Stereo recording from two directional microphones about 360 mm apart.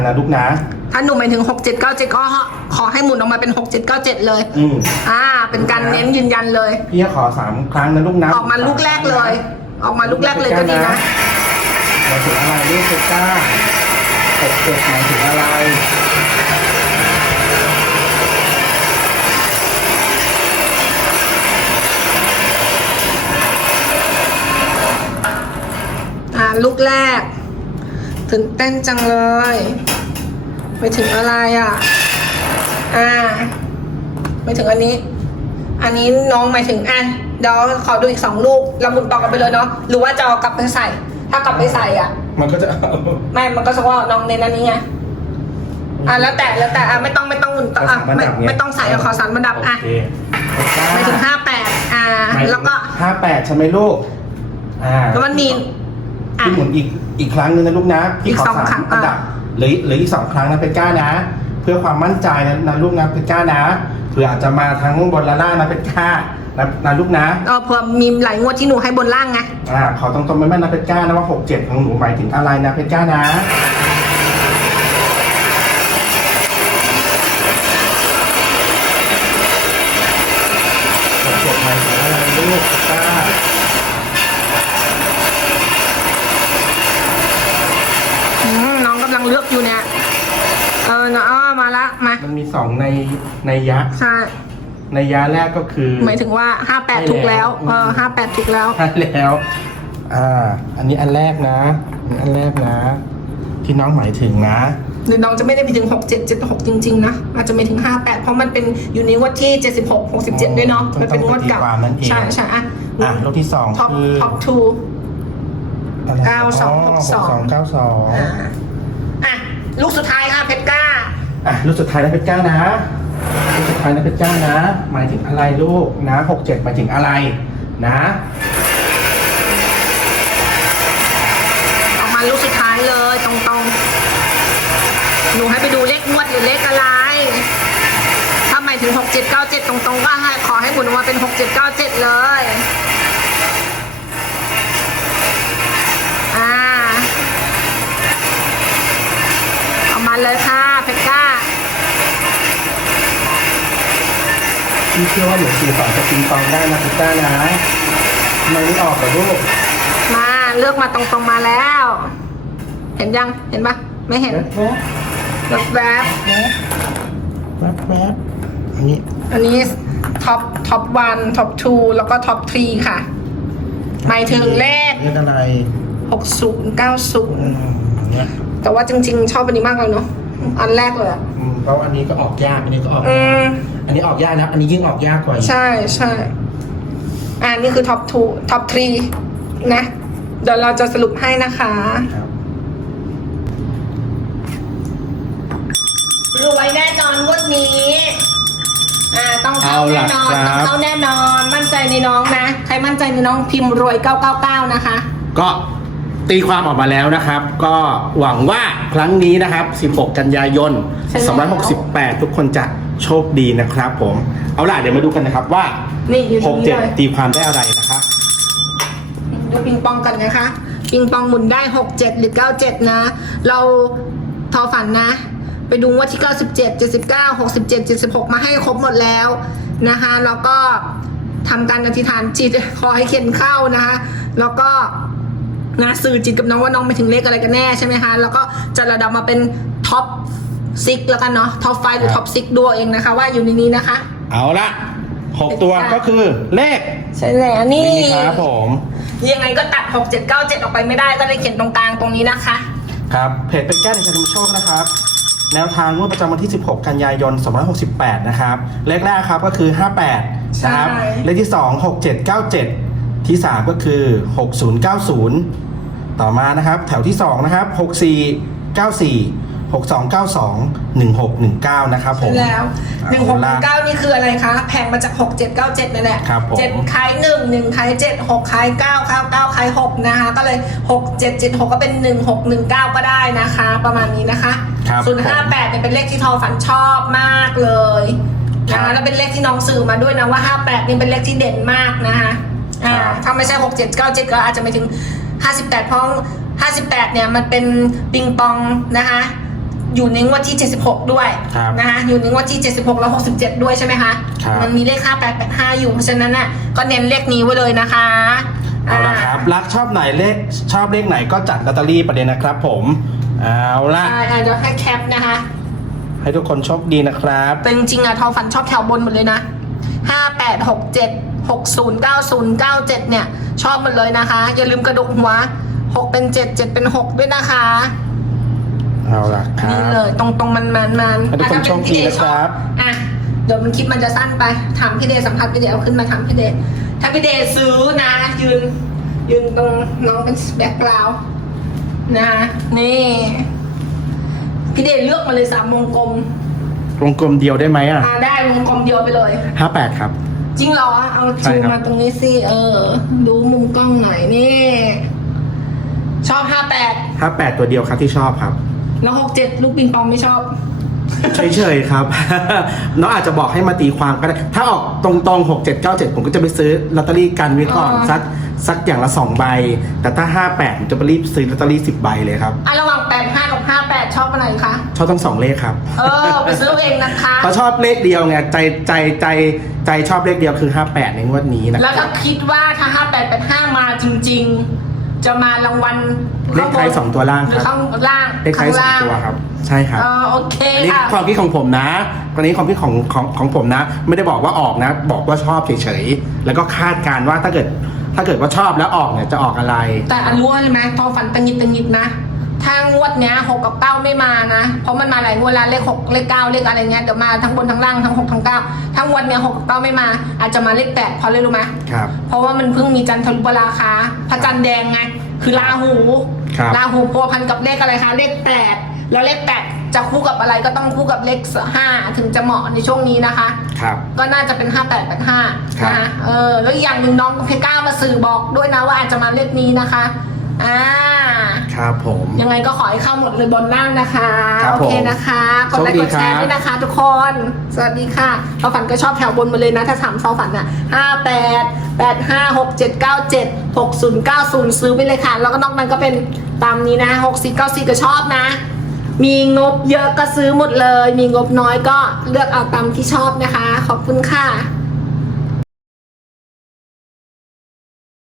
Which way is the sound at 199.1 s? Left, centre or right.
Centre.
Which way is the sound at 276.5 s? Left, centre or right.
Centre.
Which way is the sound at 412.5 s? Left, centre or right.
Centre.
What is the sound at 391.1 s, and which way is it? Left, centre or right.
Speech, centre.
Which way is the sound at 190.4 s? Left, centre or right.
Centre.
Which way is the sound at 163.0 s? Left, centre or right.
Centre.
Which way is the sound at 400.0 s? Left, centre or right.
Centre.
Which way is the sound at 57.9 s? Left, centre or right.
Centre.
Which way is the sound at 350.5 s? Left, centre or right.
Centre.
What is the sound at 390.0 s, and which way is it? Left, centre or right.
A woman's voice, centre.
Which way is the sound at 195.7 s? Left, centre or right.
Right.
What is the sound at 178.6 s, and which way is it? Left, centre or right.
A woman's voice, centre.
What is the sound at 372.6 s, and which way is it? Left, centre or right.
A woman's voice, centre.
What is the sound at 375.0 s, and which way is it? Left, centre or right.
A woman's voice, centre.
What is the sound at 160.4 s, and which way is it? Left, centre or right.
A woman's voice, centre.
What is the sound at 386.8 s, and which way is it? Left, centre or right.
A woman's voice, centre.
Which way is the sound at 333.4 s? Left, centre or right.
Centre.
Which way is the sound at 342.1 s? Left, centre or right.
Centre.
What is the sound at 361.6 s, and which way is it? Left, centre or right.
A man's voice, centre.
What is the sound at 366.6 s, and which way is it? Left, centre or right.
Speech, centre.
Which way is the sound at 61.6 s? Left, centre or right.
Centre.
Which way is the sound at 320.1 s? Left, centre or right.
Centre.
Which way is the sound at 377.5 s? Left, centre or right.
Centre.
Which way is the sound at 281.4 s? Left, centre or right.
Centre.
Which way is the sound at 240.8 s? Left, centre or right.
Centre.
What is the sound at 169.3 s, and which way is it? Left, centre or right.
A woman's voice, centre.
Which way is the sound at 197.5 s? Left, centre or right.
Right.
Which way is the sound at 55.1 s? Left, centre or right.
Centre.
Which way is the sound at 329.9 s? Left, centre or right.
Centre.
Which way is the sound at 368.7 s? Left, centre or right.
Centre.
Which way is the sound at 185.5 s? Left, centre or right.
Centre.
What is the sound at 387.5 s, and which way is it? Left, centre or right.
A woman's voice, centre.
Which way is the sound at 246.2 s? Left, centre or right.
Centre.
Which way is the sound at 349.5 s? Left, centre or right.
Centre.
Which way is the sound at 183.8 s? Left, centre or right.
Left.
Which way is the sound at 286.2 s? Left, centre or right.
Centre.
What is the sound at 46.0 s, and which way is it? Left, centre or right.
A woman's voice, centre.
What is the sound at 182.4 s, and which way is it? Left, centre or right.
Speech, left.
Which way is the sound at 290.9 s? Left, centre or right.
Centre.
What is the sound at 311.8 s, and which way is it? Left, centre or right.
Speech, centre.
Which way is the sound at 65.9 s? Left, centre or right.
Centre.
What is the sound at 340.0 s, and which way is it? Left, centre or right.
Speech, left.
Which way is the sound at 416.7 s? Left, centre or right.
Centre.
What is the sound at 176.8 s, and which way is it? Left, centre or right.
A woman's voice, centre.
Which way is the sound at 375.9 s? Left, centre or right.
Centre.